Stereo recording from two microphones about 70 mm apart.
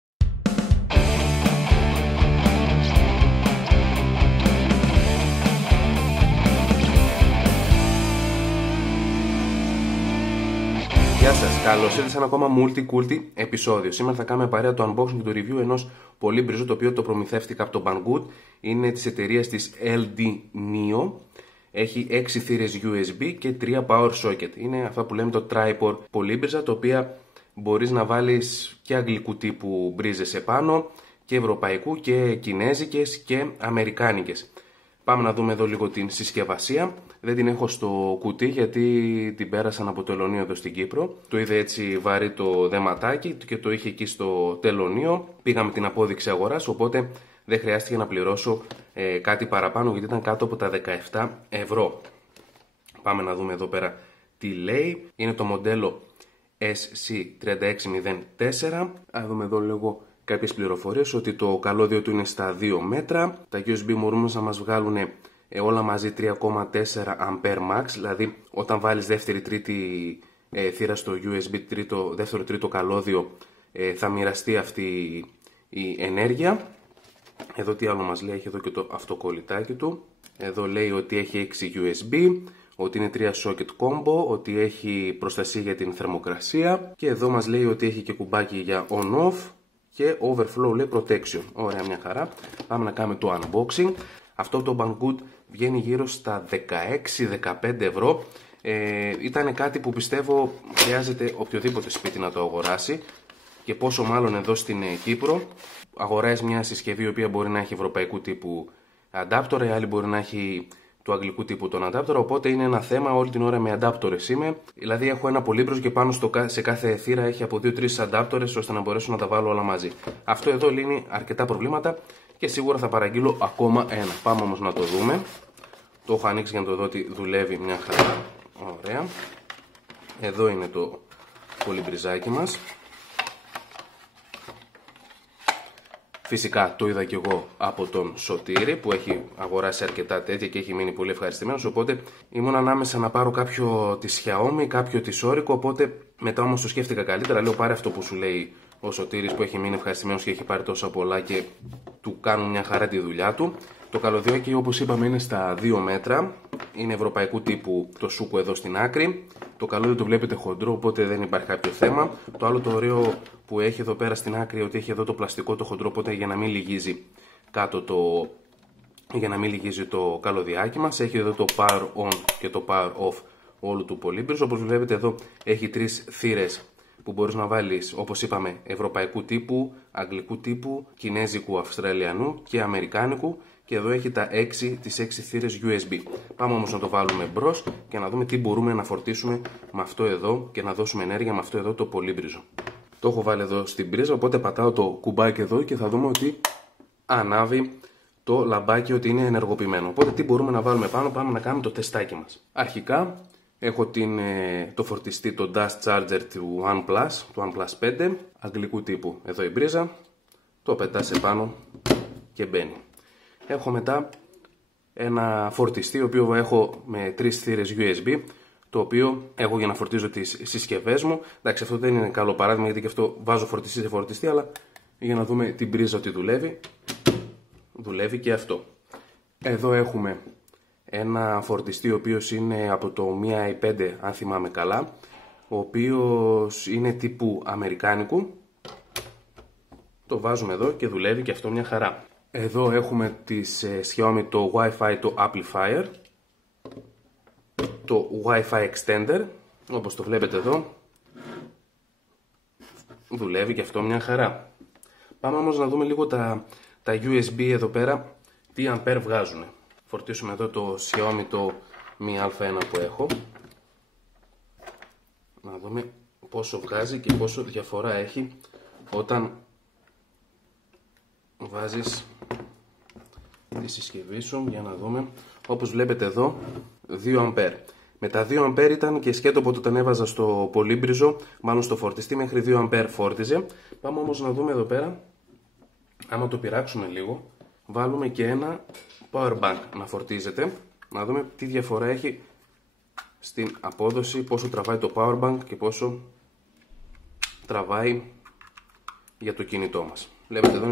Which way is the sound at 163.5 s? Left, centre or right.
Right.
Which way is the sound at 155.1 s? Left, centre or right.
Right.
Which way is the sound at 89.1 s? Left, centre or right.
Right.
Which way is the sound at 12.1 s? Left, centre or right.
Right.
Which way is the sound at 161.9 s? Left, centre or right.
Right.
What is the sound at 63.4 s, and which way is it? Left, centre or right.
Speech, right.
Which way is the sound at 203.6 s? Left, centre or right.
Right.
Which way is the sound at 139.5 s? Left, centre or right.
Right.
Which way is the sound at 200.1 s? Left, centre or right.
Right.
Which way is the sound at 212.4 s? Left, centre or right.
Right.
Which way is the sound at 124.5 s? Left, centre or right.
Right.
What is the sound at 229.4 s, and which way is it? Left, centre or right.
Speech, right.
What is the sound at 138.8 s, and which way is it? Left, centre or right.
Speech, centre.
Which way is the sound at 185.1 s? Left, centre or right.
Right.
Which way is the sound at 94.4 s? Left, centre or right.
Right.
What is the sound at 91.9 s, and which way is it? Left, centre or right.
Speech, right.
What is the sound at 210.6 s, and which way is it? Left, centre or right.
Speech, right.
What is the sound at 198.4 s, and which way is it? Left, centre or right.
Speech, right.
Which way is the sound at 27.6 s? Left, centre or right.
Right.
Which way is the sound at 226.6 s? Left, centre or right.
Centre.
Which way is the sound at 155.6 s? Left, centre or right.
Right.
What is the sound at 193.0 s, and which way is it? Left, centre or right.
Speech, right.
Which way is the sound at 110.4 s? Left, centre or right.
Right.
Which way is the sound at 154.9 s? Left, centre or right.
Centre.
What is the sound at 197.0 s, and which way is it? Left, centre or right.
Speech, right.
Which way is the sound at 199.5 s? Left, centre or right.
Right.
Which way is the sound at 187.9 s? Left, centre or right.
Right.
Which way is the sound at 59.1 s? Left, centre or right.
Right.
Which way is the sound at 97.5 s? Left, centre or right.
Centre.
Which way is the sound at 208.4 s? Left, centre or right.
Right.